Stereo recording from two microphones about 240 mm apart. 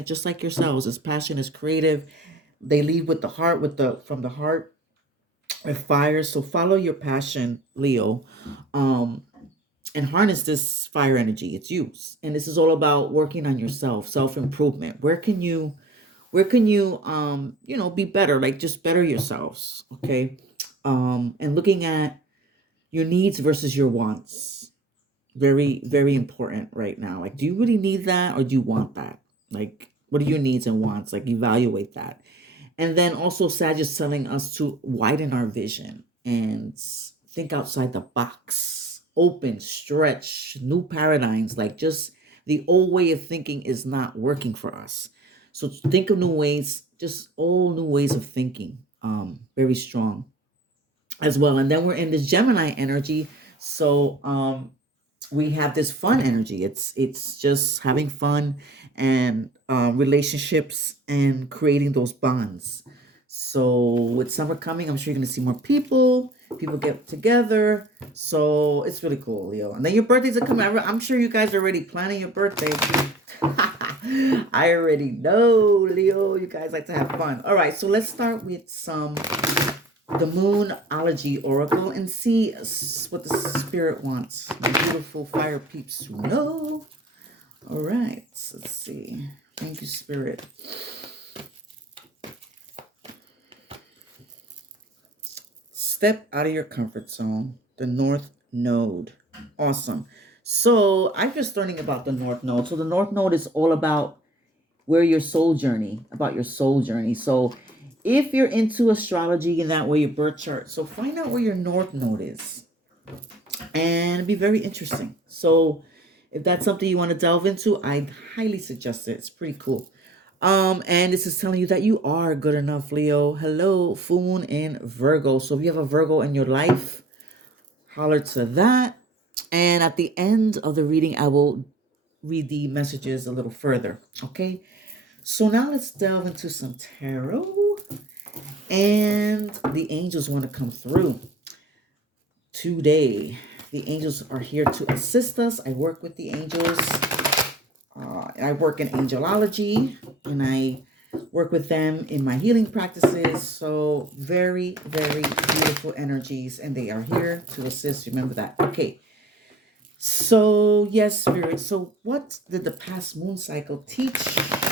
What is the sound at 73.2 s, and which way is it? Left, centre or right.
Speech, right.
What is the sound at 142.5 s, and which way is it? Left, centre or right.
Speech, right.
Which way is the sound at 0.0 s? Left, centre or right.
Right.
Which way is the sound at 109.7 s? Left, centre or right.
Right.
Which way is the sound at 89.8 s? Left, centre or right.
Right.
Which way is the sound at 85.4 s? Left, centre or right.
Right.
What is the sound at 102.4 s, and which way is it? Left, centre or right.
Speech, centre.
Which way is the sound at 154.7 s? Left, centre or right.
Centre.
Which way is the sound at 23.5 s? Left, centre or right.
Right.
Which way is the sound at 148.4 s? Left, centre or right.
Right.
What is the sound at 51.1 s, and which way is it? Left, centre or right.
Speech, right.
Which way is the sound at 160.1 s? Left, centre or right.
Right.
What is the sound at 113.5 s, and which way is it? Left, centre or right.
Speech, right.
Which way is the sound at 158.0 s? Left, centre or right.
Right.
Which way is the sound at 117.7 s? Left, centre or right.
Right.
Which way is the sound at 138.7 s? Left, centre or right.
Right.